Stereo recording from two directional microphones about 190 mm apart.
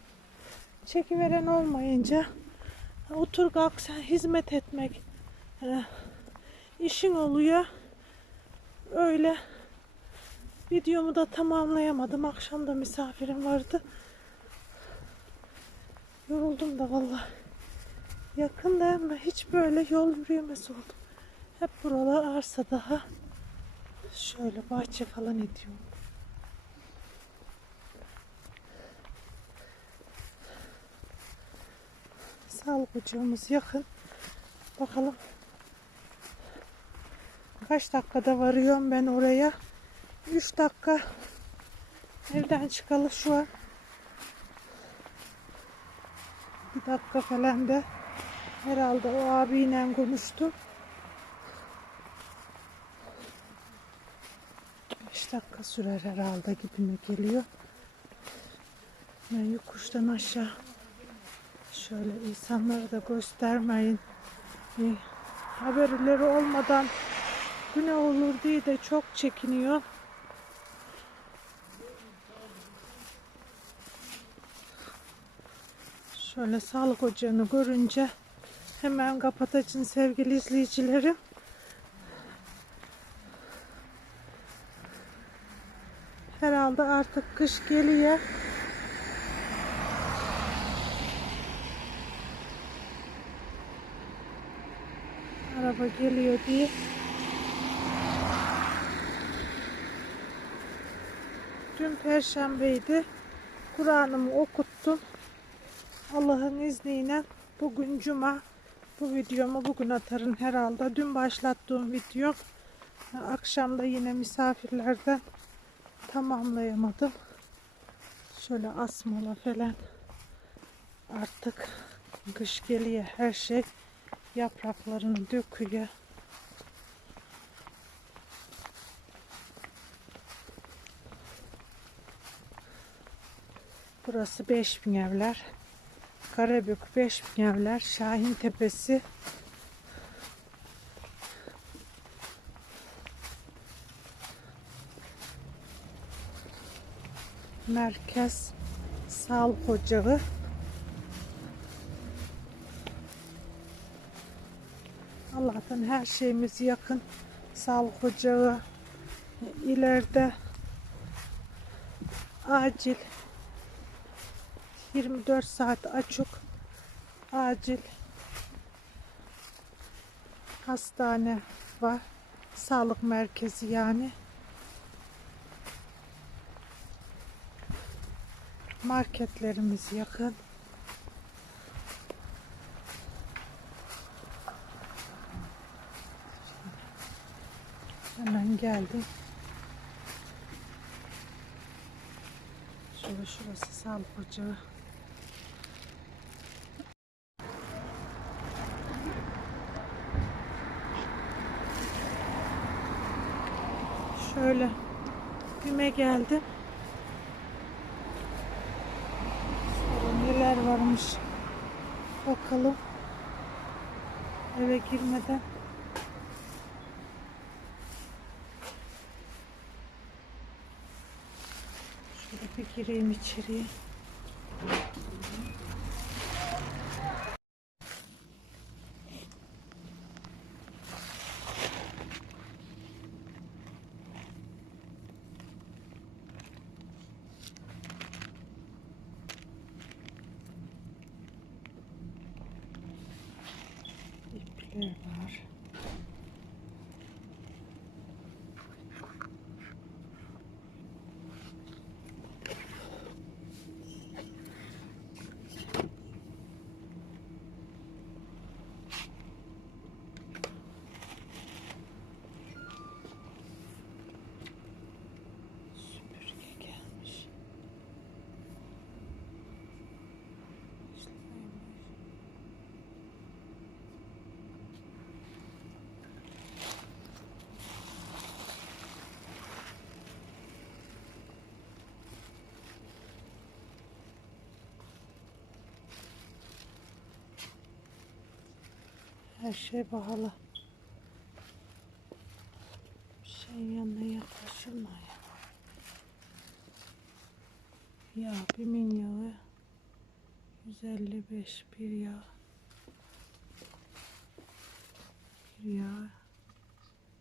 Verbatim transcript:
Çekiveren olmayınca otur kalk sen hizmet etmek e, işin oluyor. Öyle videomu da tamamlayamadım. Akşam da misafirim vardı. Yoruldum da vallahi. Yakında ama hiç böyle yol yürüyemez oldum. Hep buralar arsa daha. Şöyle bahçe falan ediyorum. Sağlık ocağımız yakın. Bakalım kaç dakikada varıyorum ben oraya. üç dakika evden çıkalı şu an. Bir dakika falan da herhalde o abiyle konuştum. beş dakika sürer herhalde gibime geliyor. Ben yokuştan aşağı şöyle insanları da göstermeyin. Bir haberleri olmadan bu ne olur diye de çok çekiniyor. Şöyle sağlık ocağını görünce hemen kapatacağım sevgili izleyicilerim. Herhalde artık kış geliyor. Araba geliyor diye. Dün Perşembeydi. Kur'an'ımı okuttum. Allah'ın izniyle bugün Cuma. Bu videomu bugün atarım herhalde. Dün başlattığım video. Akşamda yine misafirlerden tamamlayamadım. Şöyle asmalı falan. Artık kış geliyor. Her şey yapraklarını döküyor. Burası beş bin evler. Karabük beş bin evler. Şahin Tepesi. Merkez Sağlık Ocağı. Allah'tan her şeyimiz yakın. Sağlık ocağı, ileride acil yirmi dört saat açık, acil hastane var. Sağlık merkezi yani. Marketlerimiz yakın. Hemen geldim. Şöyle şurası sağlık ocağı. Şöyle BİM'e geldim. Şöyle neler varmış bakalım. Eve girmeden. Şöyle bir gireyim içeriye. İpler var. Her şey pahalı. Bir şeyin yanına yaklaşılma ya. Ya BİM'in yağı yüz elli beş bir yağ. Bir yağ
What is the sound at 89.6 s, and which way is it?
Vehicle, 40° left (ahead or behind).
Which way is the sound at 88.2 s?
60° left (ahead or behind).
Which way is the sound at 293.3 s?
Centre (ahead or behind).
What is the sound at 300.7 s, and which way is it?
Speech, 5° left (ahead or behind).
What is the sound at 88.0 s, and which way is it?
Speech, 20° left (ahead or behind).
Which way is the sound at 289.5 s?
5° left (ahead or behind).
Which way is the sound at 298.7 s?
5° left (ahead or behind).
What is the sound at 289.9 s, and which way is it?
Speech, 20° left (ahead or behind).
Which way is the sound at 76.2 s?
5° left (ahead or behind).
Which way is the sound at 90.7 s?
25° right (ahead or behind).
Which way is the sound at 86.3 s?
15° left (ahead or behind).